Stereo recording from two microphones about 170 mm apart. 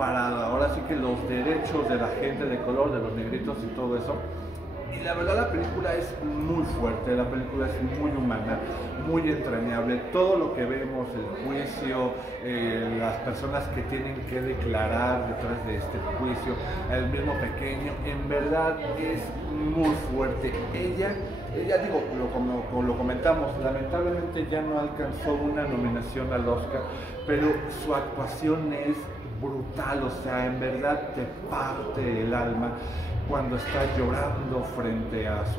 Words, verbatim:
para ahora sí que los derechos de la gente de color, de los negritos y todo eso. Y la verdad la película es muy fuerte, la película es muy humana, muy entrañable. Todo lo que vemos, el juicio, eh, las personas que tienen que declarar detrás de este juicio, el mismo pequeño, en verdad es muy fuerte. Ella, ella digo, lo, como, como lo comentamos, lamentablemente ya no alcanzó una nominación al Oscar, pero su actuación es brutal, o sea, en verdad te parte el alma cuando está llorando frente a su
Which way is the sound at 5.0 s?
15° left (ahead or behind).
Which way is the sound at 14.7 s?
15° left (ahead or behind).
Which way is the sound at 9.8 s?
15° left (ahead or behind).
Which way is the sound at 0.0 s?
20° left (ahead or behind).